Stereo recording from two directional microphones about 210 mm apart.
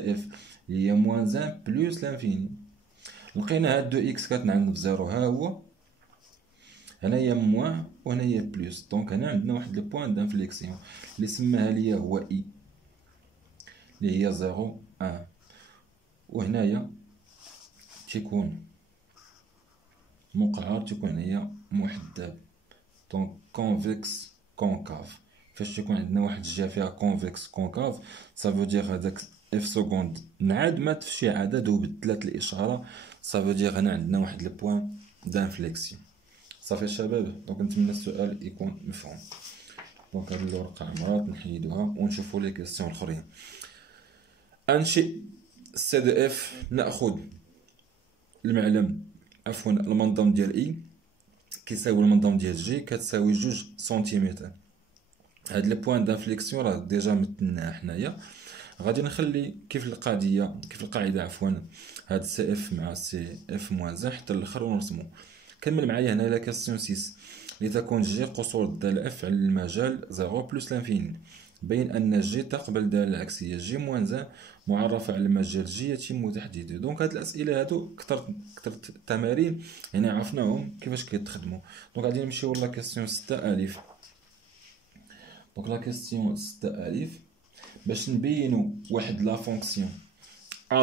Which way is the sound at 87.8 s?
50° right (ahead or behind).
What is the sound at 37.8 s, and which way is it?
Speech, 35° right (ahead or behind).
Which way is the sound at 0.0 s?
55° right (ahead or behind).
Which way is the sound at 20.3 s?
50° right (ahead or behind).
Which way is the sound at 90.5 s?
50° right (ahead or behind).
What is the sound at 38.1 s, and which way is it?
Speech, 55° right (ahead or behind).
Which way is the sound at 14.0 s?
55° right (ahead or behind).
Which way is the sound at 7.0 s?
55° right (ahead or behind).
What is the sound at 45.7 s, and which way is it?
Speech, 50° right (ahead or behind).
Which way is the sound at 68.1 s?
55° right (ahead or behind).